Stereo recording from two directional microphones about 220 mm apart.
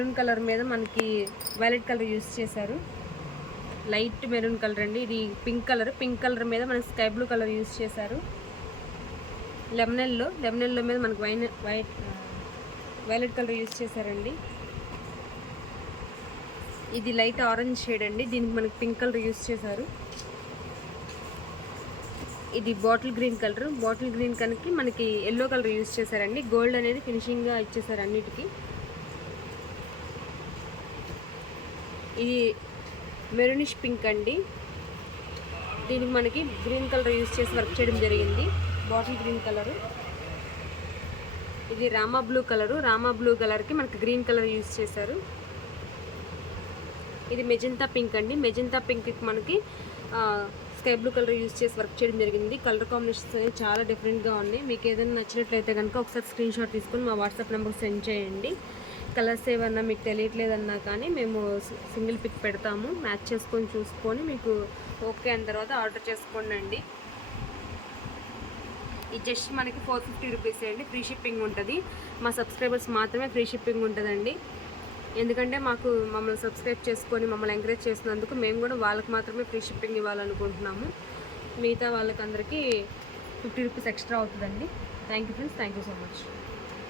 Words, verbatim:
Maroon colour మీద మనకి violet colour use చేశారు. లైట్ మెరూన్ కలర్ అండి. ఇది పింక్ కలర్. పింక్ కలర్ మీద మనకి స్కై బ్లూ కలర్ యూస్ చేశారు. లెమన్ ఎల్లో లెమన్ ఎల్లో మీద మనకి wine white violet colour use చేశారండి. ఇది లైట్ ఆరెంజ్ షేడ్ అండి. దీనికి మనకి పింక్ కలర్ యూస్ చేశారు. ఇది bottle green colour. Bottle green కనుక మనకి ఎల్లో కలర్ యూస్ చేశారండి. గోల్డ్ అనేది ఫినిషింగ్గా ఇచ్చేసారు అన్నిటికీ. ఇది మెరూనిష్ పింక్ అండి. దీనికి మనకి గ్రీన్ కలర్ యూస్ చేసి వర్క్ చేయడం జరిగింది. Bottle green colour. ఇది Rama blue colour. Rama blue కలర్కి మనకి గ్రీన్ కలర్ యూస్ చేశారు. ఇది మెజెంతా పింక్ అండి. మెజెంతా పింక్కి మనకి స్కై బ్లూ కలర్ యూస్ చేసి వర్క్ చేయడం జరిగింది. కలర్ కాంబినేషన్స్ అనేవి చాలా డిఫరెంట్గా ఉన్నాయి. మీకు ఏదైనా నచ్చినట్లయితే కనుక ఒకసారి స్క్రీన్ షాట్ తీసుకొని మా వాట్సాప్ నెంబర్కి సెండ్ చేయండి. కలర్స్ ఏమన్నా మీకు తెలియట్లేదన్నా కానీ మేము సింగిల్ పిక్ పెడతాము. మ్యాచ్ చేసుకొని చూసుకొని మీకు ఓకే అయిన తర్వాత ఆర్డర్ చేసుకోండి అండి. ఇది జస్ట్ మనకి ఫోర్ ఫిఫ్టీ రూపీస్ అండి. ఫ్రీ షిప్పింగ్ ఉంటుంది. మా సబ్స్క్రైబర్స్ మాత్రమే ఫ్రీ షిప్పింగ్ ఉంటుందండి. ఎందుకంటే మాకు మమ్మల్ని సబ్స్క్రైబ్ చేసుకొని మమ్మల్ని ఎంకరేజ్ చేసినందుకు మేము కూడా వాళ్ళకి మాత్రమే ఫ్రీ షిప్పింగ్ ఇవ్వాలనుకుంటున్నాము. మిగతా వాళ్ళకందరికీ ఫిఫ్టీ రూపీస్ ఎక్స్ట్రా అవుతుందండి. Thank you friends. Thank you so much.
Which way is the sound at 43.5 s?
15° left (ahead or behind).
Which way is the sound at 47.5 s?
20° left (ahead or behind).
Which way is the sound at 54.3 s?
40° left (ahead or behind).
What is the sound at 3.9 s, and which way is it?
Speech, 5° left (ahead or behind).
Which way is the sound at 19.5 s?
15° left (ahead or behind).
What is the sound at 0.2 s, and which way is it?
Speech, 10° left (ahead or behind).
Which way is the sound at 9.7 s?
5° left (ahead or behind).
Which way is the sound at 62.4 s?
5° left (ahead or behind).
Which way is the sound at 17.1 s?
10° left (ahead or behind).